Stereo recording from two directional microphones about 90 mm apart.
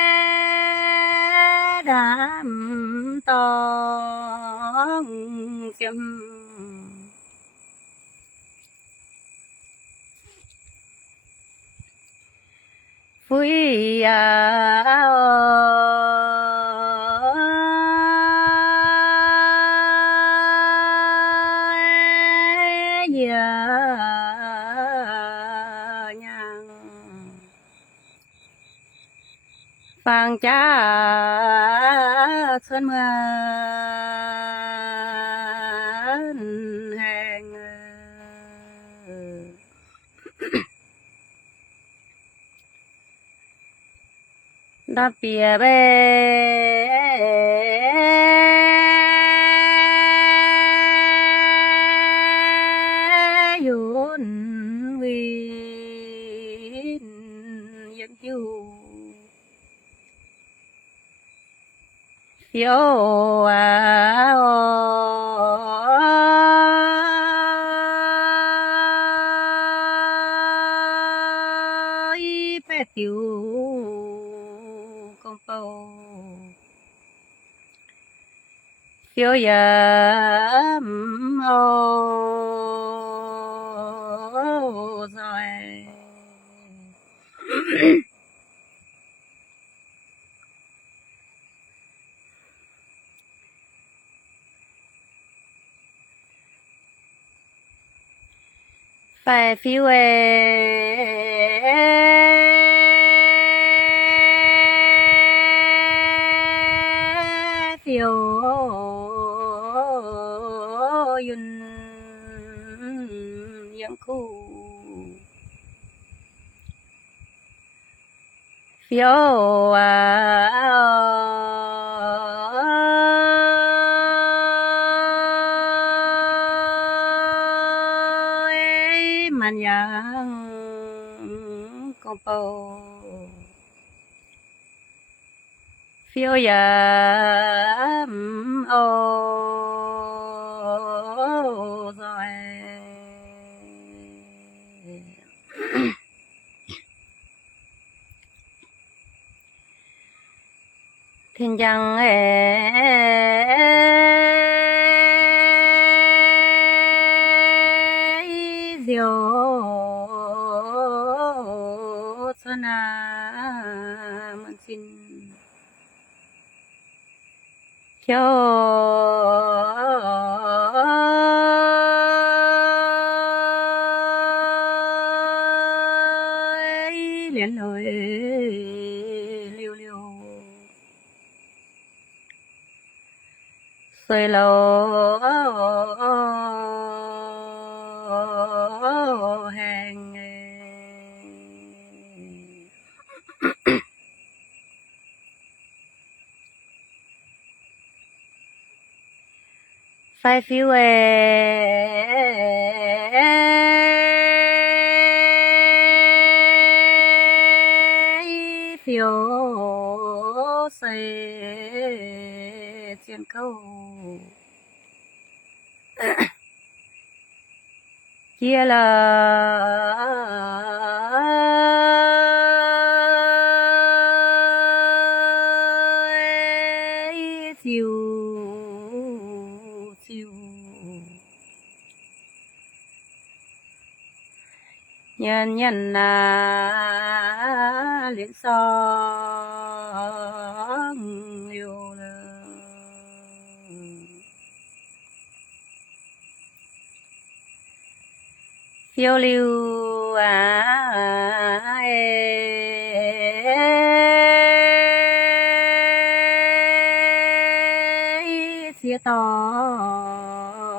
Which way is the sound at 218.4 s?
20° left (ahead or behind).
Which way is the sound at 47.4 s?
25° left (ahead or behind).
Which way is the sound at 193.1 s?
20° left (ahead or behind).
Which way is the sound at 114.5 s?
35° left (ahead or behind).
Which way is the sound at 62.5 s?
15° left (ahead or behind).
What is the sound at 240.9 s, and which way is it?
Mantra, 5° left (ahead or behind).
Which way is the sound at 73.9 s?
10° left (ahead or behind).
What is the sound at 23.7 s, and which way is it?
Humming, 20° left (ahead or behind).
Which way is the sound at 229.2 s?
20° left (ahead or behind).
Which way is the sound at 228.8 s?
30° left (ahead or behind).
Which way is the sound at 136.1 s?
15° left (ahead or behind).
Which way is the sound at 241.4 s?
20° left (ahead or behind).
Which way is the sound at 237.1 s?
25° left (ahead or behind).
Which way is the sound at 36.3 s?
5° left (ahead or behind).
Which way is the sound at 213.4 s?
25° left (ahead or behind).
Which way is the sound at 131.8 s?
20° left (ahead or behind).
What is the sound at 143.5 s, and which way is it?
Music, 20° left (ahead or behind).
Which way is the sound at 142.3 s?
15° left (ahead or behind).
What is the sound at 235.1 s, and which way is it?
Mantra, 25° left (ahead or behind).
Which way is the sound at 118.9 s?
15° left (ahead or behind).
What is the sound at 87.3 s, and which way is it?
Throat clearing, 10° left (ahead or behind).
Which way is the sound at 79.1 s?
20° left (ahead or behind).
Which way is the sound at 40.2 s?
10° left (ahead or behind).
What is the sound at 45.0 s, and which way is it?
Speech, 25° left (ahead or behind).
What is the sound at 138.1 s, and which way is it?
Humming, centre (ahead or behind).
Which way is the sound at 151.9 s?
25° left (ahead or behind).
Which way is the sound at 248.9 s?
20° left (ahead or behind).